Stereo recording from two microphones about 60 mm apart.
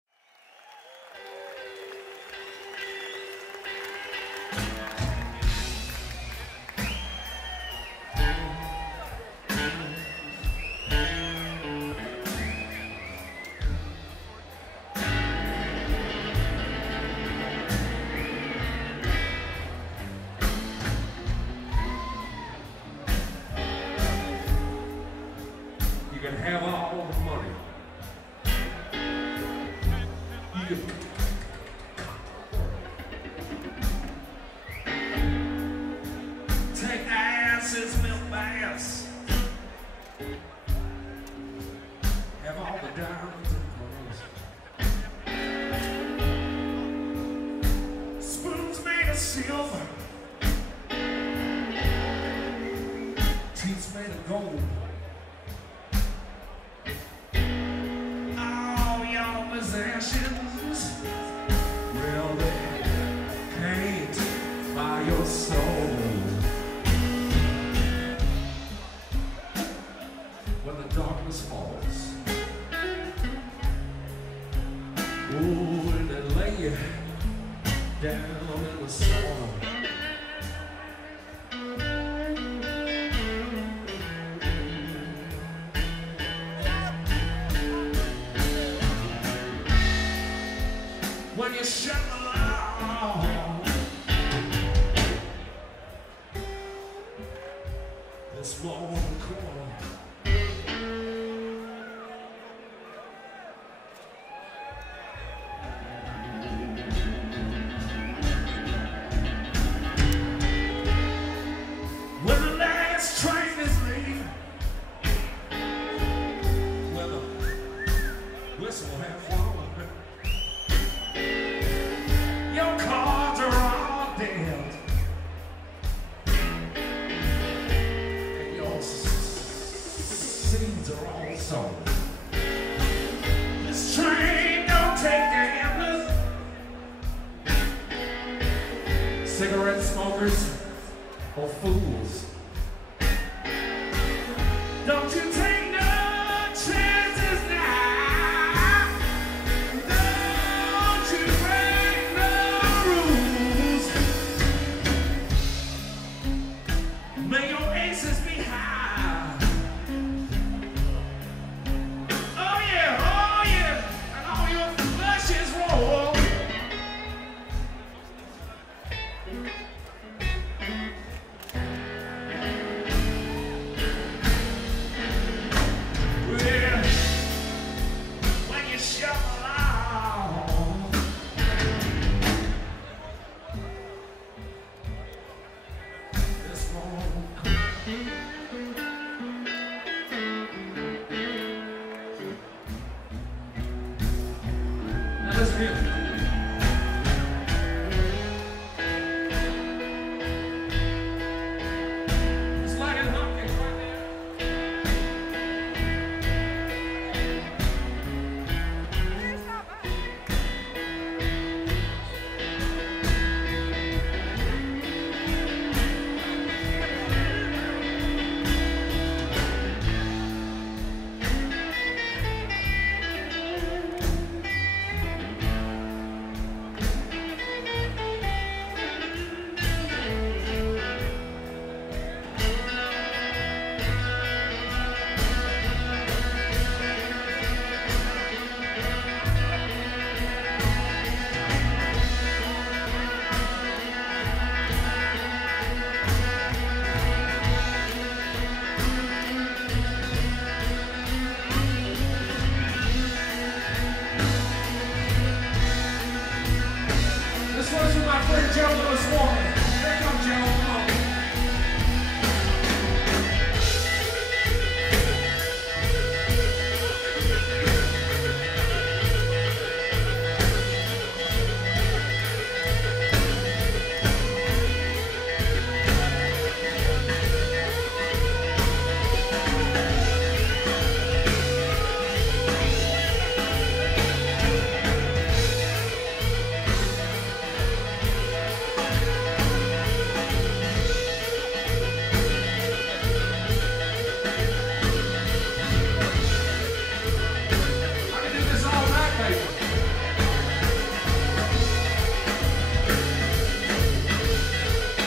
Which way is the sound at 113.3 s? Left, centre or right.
Centre.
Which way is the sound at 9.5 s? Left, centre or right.
Centre.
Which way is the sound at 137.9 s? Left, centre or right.
Centre.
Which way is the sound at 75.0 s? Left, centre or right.
Centre.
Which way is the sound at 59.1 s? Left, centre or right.
Left.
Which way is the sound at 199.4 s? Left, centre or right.
Centre.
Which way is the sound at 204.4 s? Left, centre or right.
Centre.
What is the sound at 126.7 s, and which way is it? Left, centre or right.
Music, left.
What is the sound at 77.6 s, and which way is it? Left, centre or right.
Music, centre.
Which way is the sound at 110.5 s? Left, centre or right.
Centre.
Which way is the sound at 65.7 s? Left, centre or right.
Centre.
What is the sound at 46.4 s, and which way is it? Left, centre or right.
Music, centre.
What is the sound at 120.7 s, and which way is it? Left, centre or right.
Music, centre.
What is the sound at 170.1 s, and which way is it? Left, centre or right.
Music, centre.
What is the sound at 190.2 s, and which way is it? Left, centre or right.
Music, centre.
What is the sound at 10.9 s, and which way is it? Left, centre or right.
Music, centre.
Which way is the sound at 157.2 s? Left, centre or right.
Centre.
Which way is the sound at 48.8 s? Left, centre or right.
Centre.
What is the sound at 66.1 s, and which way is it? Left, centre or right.
Music, centre.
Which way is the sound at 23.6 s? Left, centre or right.
Centre.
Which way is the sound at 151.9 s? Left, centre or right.
Centre.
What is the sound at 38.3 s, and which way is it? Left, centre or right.
Music, centre.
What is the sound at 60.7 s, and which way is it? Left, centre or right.
Music, centre.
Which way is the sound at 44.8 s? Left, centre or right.
Centre.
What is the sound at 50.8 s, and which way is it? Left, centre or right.
Music, centre.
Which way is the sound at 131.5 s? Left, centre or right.
Centre.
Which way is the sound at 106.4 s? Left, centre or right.
Centre.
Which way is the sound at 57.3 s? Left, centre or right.
Centre.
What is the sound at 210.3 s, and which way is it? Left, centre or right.
Music, centre.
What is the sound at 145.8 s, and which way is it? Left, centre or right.
Music, centre.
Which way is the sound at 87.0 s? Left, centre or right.
Centre.